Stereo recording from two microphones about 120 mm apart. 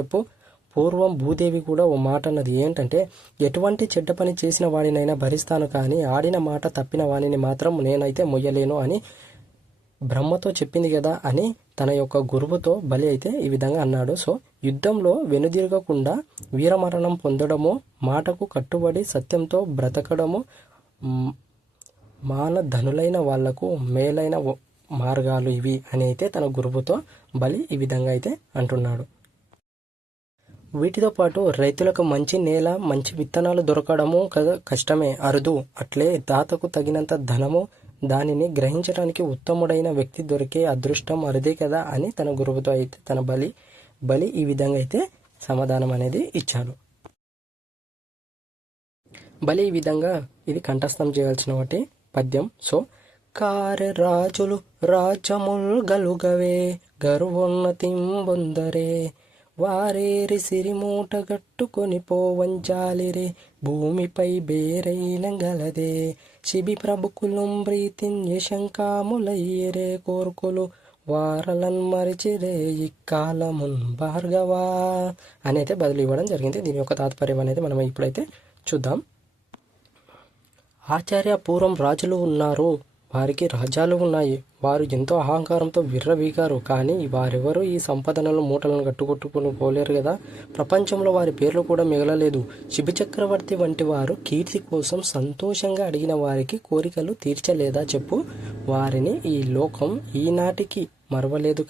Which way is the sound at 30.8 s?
15° right (ahead or behind).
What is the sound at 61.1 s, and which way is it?
Mantra, 5° right (ahead or behind).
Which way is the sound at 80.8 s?
10° right (ahead or behind).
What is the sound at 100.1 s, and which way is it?
Speech, 15° right (ahead or behind).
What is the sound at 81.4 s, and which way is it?
Speech, centre (ahead or behind).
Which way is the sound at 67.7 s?
15° right (ahead or behind).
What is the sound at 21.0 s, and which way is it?
Speech, 10° right (ahead or behind).